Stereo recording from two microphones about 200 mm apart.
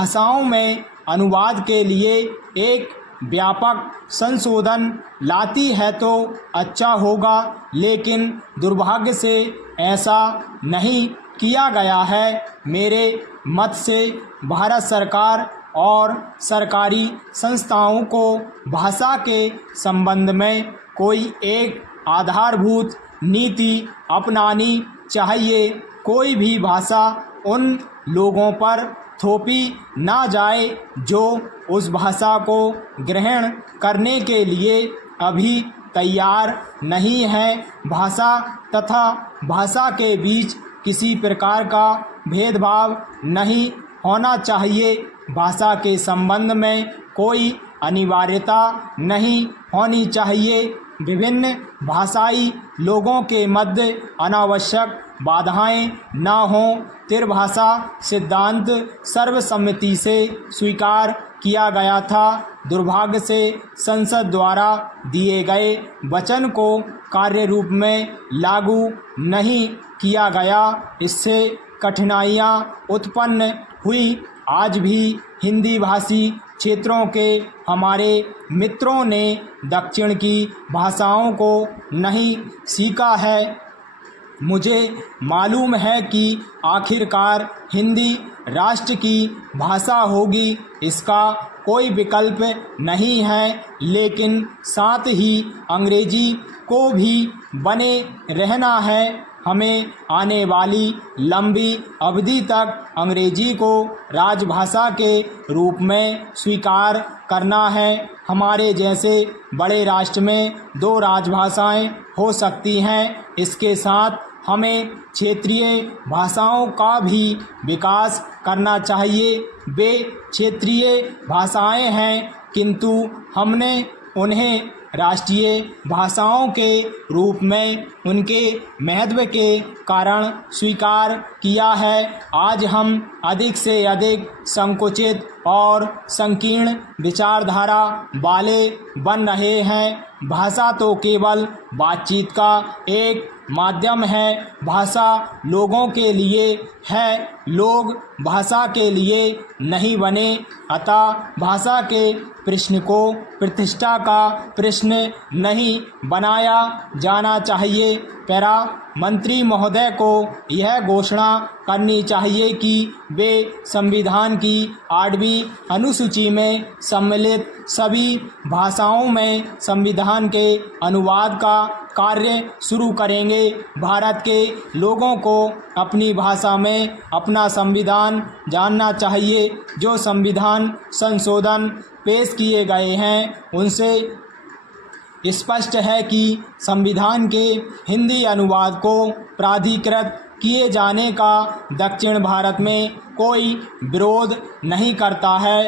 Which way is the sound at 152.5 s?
20° right (ahead or behind).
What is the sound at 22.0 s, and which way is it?
A man's voice, 20° right (ahead or behind).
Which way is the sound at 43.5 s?
20° right (ahead or behind).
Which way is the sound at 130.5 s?
20° right (ahead or behind).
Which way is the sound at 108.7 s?
20° right (ahead or behind).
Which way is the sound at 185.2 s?
20° right (ahead or behind).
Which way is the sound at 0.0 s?
20° right (ahead or behind).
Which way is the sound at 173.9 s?
20° right (ahead or behind).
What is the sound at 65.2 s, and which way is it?
Speech, 20° right (ahead or behind).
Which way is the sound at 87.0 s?
20° right (ahead or behind).